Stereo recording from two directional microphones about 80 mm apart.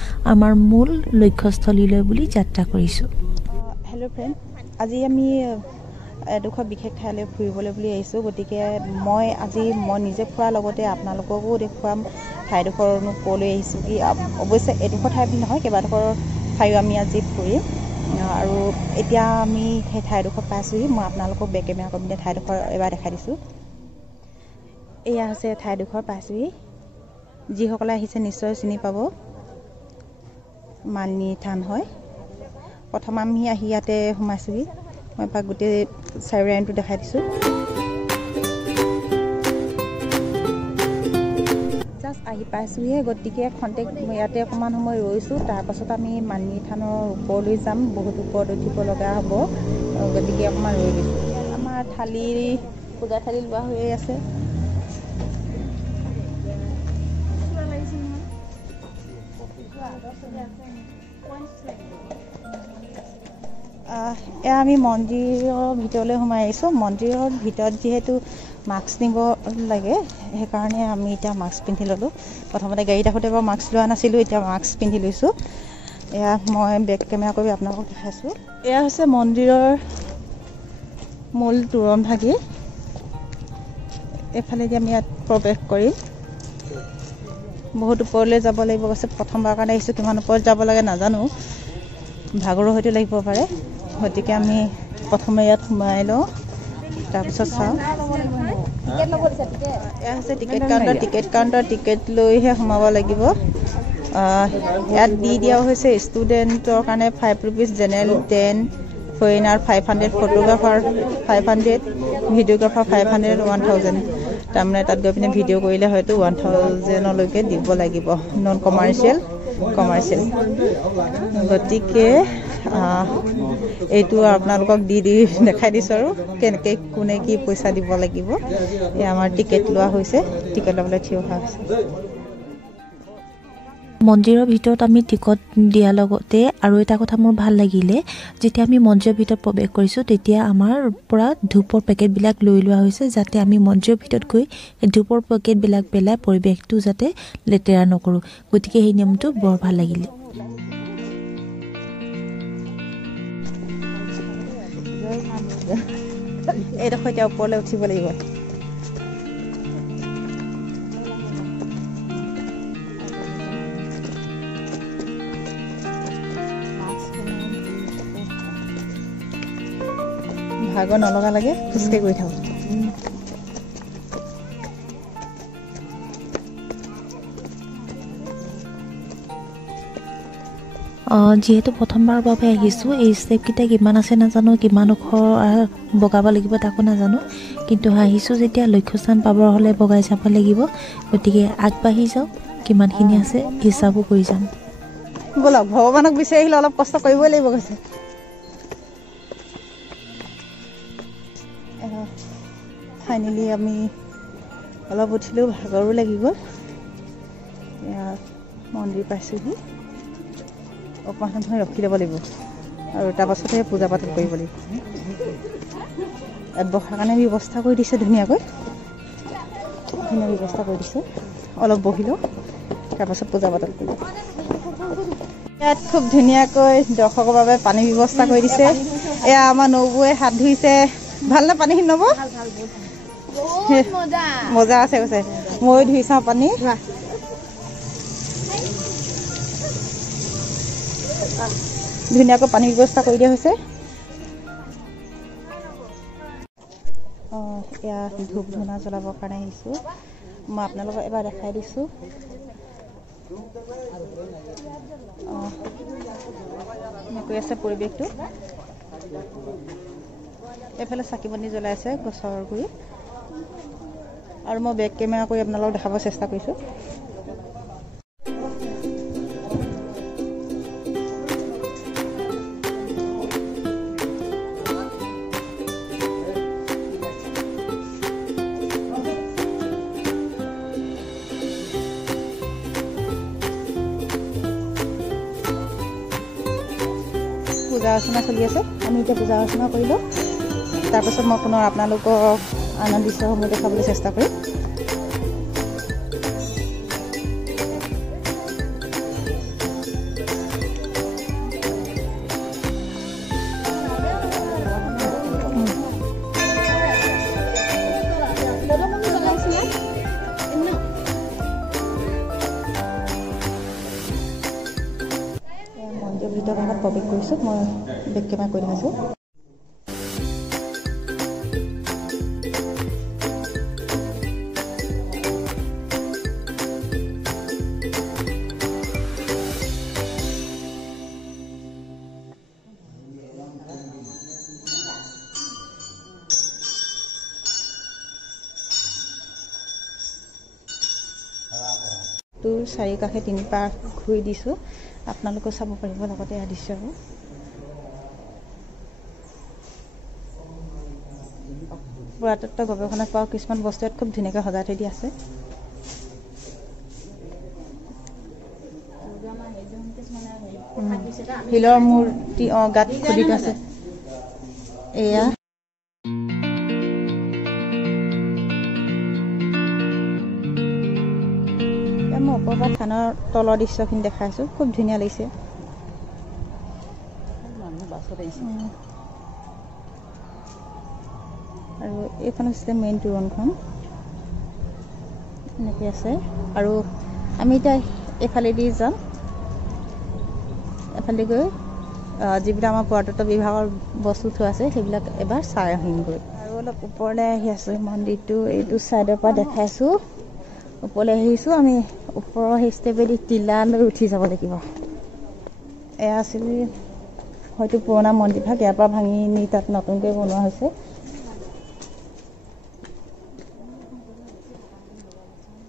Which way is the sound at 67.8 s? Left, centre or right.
Centre.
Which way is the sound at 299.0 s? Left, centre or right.
Centre.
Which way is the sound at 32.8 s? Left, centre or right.
Centre.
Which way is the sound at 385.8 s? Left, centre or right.
Centre.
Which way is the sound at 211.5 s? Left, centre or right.
Left.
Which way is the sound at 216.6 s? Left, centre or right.
Centre.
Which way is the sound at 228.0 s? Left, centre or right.
Centre.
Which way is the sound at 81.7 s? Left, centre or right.
Left.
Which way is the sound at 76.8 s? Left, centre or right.
Left.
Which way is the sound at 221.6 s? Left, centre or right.
Centre.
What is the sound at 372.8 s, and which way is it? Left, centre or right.
Speech, centre.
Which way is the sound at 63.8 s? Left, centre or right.
Centre.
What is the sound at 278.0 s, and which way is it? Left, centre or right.
Music, centre.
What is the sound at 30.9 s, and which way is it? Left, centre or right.
A woman's voice, centre.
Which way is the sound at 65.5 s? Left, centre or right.
Centre.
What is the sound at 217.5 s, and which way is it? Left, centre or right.
Speech, centre.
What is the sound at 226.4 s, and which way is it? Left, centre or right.
Speech, left.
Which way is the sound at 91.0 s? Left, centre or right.
Centre.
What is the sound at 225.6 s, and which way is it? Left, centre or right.
Speech, centre.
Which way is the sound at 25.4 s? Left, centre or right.
Centre.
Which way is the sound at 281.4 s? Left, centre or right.
Centre.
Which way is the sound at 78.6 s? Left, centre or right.
Centre.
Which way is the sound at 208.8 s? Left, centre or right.
Centre.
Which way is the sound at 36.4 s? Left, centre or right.
Centre.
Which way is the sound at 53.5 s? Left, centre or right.
Centre.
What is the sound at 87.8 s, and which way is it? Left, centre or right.
Speech, centre.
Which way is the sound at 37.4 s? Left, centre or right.
Centre.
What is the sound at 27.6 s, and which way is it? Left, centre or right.
A woman's voice, centre.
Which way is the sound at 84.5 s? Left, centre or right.
Left.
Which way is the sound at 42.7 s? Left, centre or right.
Centre.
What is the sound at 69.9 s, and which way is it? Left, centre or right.
A woman's voice, centre.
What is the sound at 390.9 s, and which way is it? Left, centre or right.
Speech, centre.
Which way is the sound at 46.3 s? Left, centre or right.
Centre.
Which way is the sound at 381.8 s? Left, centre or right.
Centre.